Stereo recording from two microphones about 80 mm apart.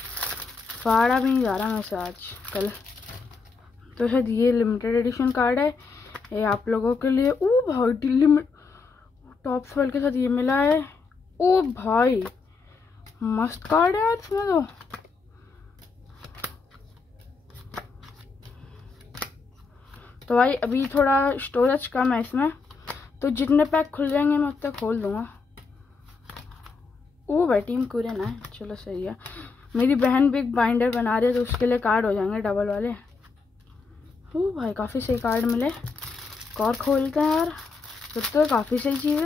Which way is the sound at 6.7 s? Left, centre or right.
Left.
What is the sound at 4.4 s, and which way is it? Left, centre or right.
Speech, left.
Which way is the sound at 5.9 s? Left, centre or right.
Left.